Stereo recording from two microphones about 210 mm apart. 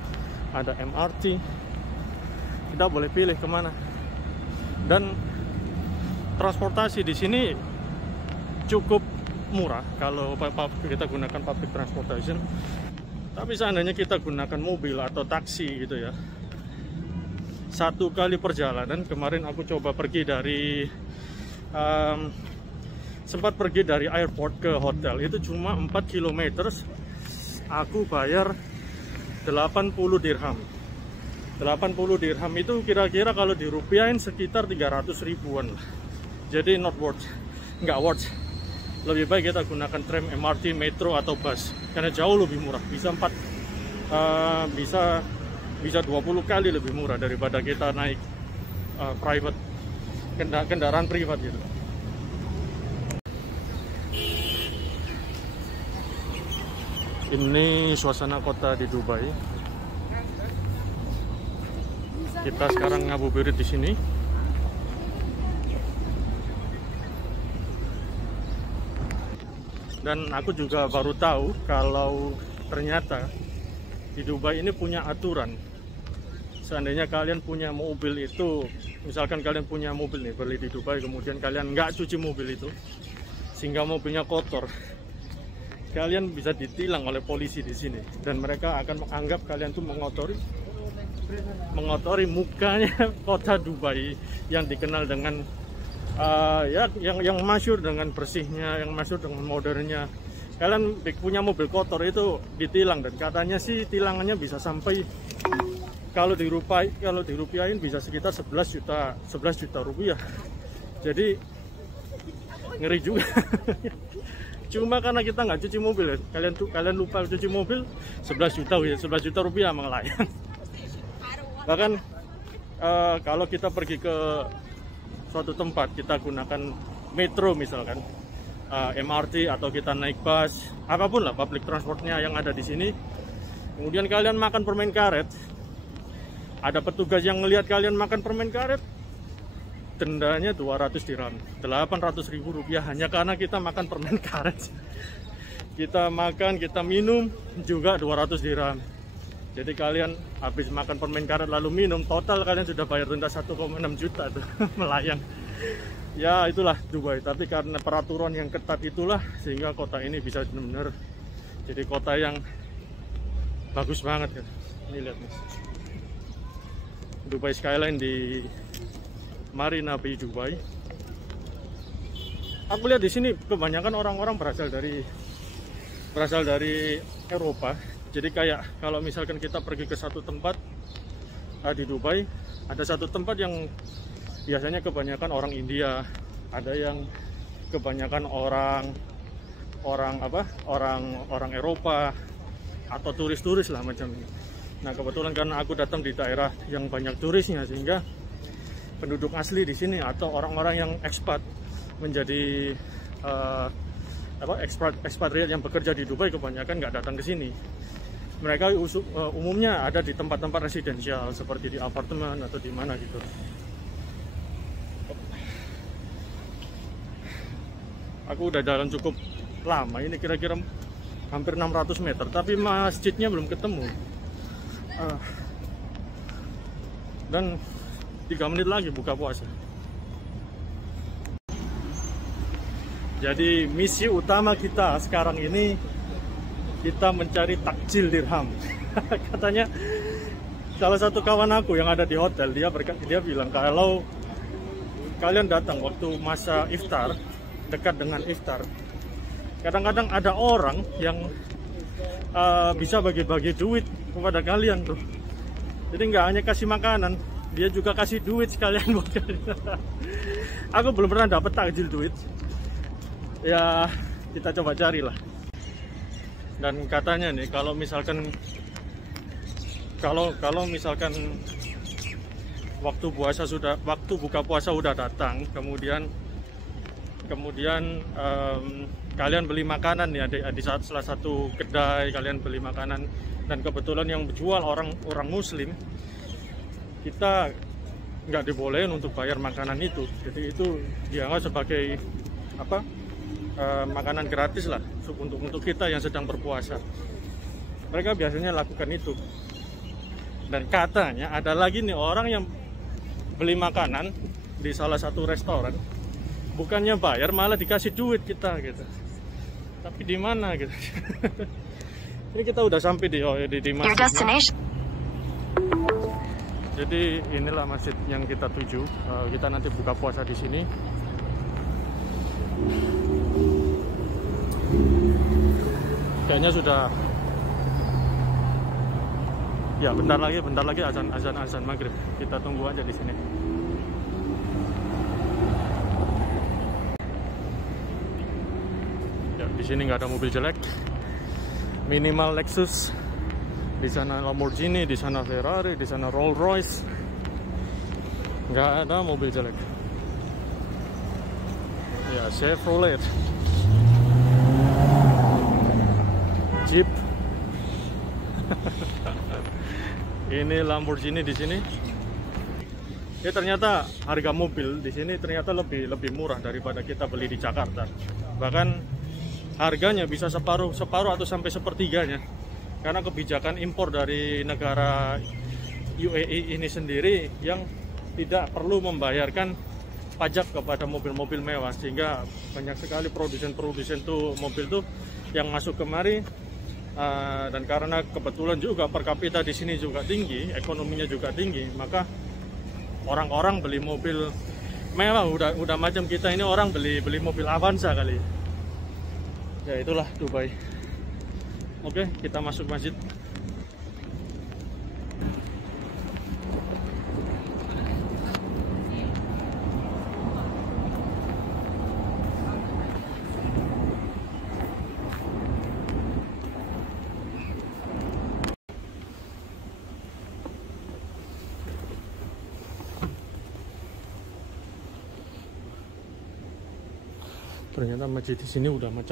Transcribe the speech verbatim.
ada M R T, kita boleh pilih kemana. Dan transportasi di sini cukup murah kalau kita gunakan public transportation. Tapi seandainya kita gunakan mobil atau taksi gitu ya, satu kali perjalanan, kemarin aku coba pergi dari um, sempat pergi dari airport ke hotel, itu cuma empat kilometer, aku bayar delapan puluh dirham. Delapan puluh dirham itu kira-kira kalau dirupiahin sekitar tiga ratus ribuan lah. Jadi not worth, nggak worth. Lebih baik kita gunakan tram, M R T, metro atau bus, karena jauh lebih murah. Bisa empat, uh, bisa bisa dua puluh kali lebih murah daripada kita naik uh, private, kendaraan privat gitu. Ini suasana kota di Dubai. Kita sekarang ngabuburit di sini. Dan aku juga baru tahu kalau ternyata di Dubai ini punya aturan. Seandainya kalian punya mobil itu, misalkan kalian punya mobil nih, beli di Dubai, kemudian kalian nggak cuci mobil itu, sehingga mobilnya kotor, kalian bisa ditilang oleh polisi di sini. Dan mereka akan menganggap kalian tuh mengotori, mengotori mukanya kota Dubai yang dikenal dengan Uh, ya yang yang masyhur dengan bersihnya, yang masyhur dengan modernnya. Kalian punya mobil kotor itu ditilang, dan katanya sih tilangannya bisa sampai, kalau dirupai kalau dirupiahin bisa sekitar sebelas juta rupiah. Jadi ngeri juga. Cuma karena kita nggak cuci mobil ya, kalian tuh kalian lupa cuci mobil, sebelas juta rupiah melayang. Bahkan uh, kalau kita pergi ke suatu tempat, kita gunakan metro misalkan, uh, M R T, atau kita naik bus, apapun lah public transportnya yang ada di sini. Kemudian kalian makan permen karet, ada petugas yang ngelihat kalian makan permen karet, dendanya dua ratus dirham, delapan ratus ribu rupiah, hanya karena kita makan permen karet. Kita makan, kita minum juga dua ratus dirham. Jadi kalian habis makan permen karet lalu minum, total kalian sudah bayar denda satu koma enam juta tuh. Melayang. Ya itulah Dubai, tapi karena peraturan yang ketat itulah sehingga kota ini bisa benar-benar jadi kota yang bagus banget kan. Ini lihat nih, Dubai Skyline di Marina Bay Dubai. Aku lihat di sini kebanyakan orang-orang berasal dari berasal dari Eropa. Jadi kayak kalau misalkan kita pergi ke satu tempat uh, di Dubai, ada satu tempat yang biasanya kebanyakan orang India, ada yang kebanyakan orang orang apa orang orang Eropa atau turis-turis lah macam ini. Nah kebetulan karena aku datang di daerah yang banyak turisnya, sehingga penduduk asli di sini atau orang-orang yang ekspat menjadi uh, apa ekspat ekspatriat yang bekerja di Dubai kebanyakan nggak datang ke sini. Mereka uh, umumnya ada di tempat-tempat residensial seperti di apartemen atau di mana gitu. Aku udah jalan cukup lama, ini kira-kira hampir enam ratus meter, tapi masjidnya belum ketemu. uh, Dan tiga menit lagi buka puasa. Jadi misi utama kita sekarang ini, kita mencari takjil dirham. Katanya salah satu kawan aku yang ada di hotel, dia berkata, dia bilang kalau kalian datang waktu masa iftar, dekat dengan iftar, kadang-kadang ada orang yang uh, bisa bagi-bagi duit kepada kalian tuh. Jadi nggak hanya kasih makanan, dia juga kasih duit sekalian buat kalian. Aku belum pernah dapat takjil duit. Ya kita coba carilah. Dan katanya nih, kalau misalkan kalau kalau misalkan waktu puasa sudah waktu buka puasa udah datang, kemudian kemudian um, kalian beli makanan ya di, di saat salah satu kedai, kalian beli makanan dan kebetulan yang jual orang orang muslim, kita nggak dibolehin untuk bayar makanan itu. Jadi itu dianggap sebagai apa uh, makanan gratis lah untuk untuk kita yang sedang berpuasa. Mereka biasanya lakukan itu. Dan katanya ada lagi nih orang yang beli makanan di salah satu restoran, bukannya bayar malah dikasih duit kita gitu. Tapi di mana gitu? Ini kita udah sampai di oh, di, di masjid. Jadi inilah masjid yang kita tuju. Uh, kita nanti buka puasa di sini. Kayaknya sudah. Ya bentar lagi, bentar lagi azan azan azan maghrib. Kita tunggu aja di sini. Ya di sini nggak ada mobil jelek. Minimal Lexus. Di sana Lamborghini, di sana Ferrari, di sana Rolls Royce. Nggak ada mobil jelek. Ya Chevrolet, Jeep. Ini Lamborghini di sini. Ya ternyata harga mobil di sini ternyata lebih lebih murah daripada kita beli di Jakarta. Bahkan harganya bisa separuh separuh atau sampai sepertiganya. Karena kebijakan impor dari negara U A E ini sendiri yang tidak perlu membayarkan pajak kepada mobil-mobil mewah, sehingga banyak sekali produsen-produsen tuh mobil tuh yang masuk kemari. Uh, dan karena kebetulan juga per kapita di sini juga tinggi, ekonominya juga tinggi, maka orang-orang beli mobil mewah. Udah udah macam kita ini orang beli beli mobil Avanza kali. Ya itulah Dubai. Oke, kita masuk masjid. Ternyata masjid di sini udah macam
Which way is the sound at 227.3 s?
15° left (ahead or behind).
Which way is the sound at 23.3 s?
5° left (ahead or behind).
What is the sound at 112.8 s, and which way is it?
Speech, 10° left (ahead or behind).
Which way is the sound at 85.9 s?
5° left (ahead or behind).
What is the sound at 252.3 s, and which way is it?
Speech, 10° left (ahead or behind).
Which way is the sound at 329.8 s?
10° left (ahead or behind).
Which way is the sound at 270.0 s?
Centre (ahead or behind).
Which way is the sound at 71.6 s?
15° left (ahead or behind).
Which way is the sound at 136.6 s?
10° left (ahead or behind).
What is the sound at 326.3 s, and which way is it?
Speech, 20° left (ahead or behind).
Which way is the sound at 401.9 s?
10° left (ahead or behind).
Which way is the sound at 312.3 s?
15° right (ahead or behind).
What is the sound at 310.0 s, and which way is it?
Speech, 5° left (ahead or behind).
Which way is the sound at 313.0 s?
5° left (ahead or behind).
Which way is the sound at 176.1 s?
5° left (ahead or behind).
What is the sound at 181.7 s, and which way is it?
Speech, 15° left (ahead or behind).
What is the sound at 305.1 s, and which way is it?
Speech, 10° left (ahead or behind).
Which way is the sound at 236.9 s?
10° left (ahead or behind).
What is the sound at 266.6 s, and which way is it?
A man's voice, centre (ahead or behind).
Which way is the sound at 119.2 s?
5° left (ahead or behind).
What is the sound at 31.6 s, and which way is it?
Speech, 10° left (ahead or behind).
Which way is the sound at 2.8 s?
15° left (ahead or behind).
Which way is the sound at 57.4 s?
20° right (ahead or behind).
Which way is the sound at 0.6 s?
15° left (ahead or behind).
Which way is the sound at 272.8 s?
Centre (ahead or behind).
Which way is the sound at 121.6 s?
10° left (ahead or behind).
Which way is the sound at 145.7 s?
10° left (ahead or behind).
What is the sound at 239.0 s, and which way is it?
Speech, 5° left (ahead or behind).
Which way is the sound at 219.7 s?
15° left (ahead or behind).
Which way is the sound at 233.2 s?
5° left (ahead or behind).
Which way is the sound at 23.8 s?
5° left (ahead or behind).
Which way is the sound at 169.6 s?
10° left (ahead or behind).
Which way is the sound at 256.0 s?
10° left (ahead or behind).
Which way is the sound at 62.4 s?
Centre (ahead or behind).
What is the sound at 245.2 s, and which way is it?
Speech, 10° left (ahead or behind).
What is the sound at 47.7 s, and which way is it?
Speech, centre (ahead or behind).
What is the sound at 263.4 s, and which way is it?
Speech, 15° left (ahead or behind).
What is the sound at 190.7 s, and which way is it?
Speech, 15° left (ahead or behind).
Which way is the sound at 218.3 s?
5° right (ahead or behind).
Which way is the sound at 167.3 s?
10° left (ahead or behind).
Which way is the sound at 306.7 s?
10° left (ahead or behind).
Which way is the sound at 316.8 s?
5° left (ahead or behind).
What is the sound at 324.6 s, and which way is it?
Vehicle, 50° right (ahead or behind).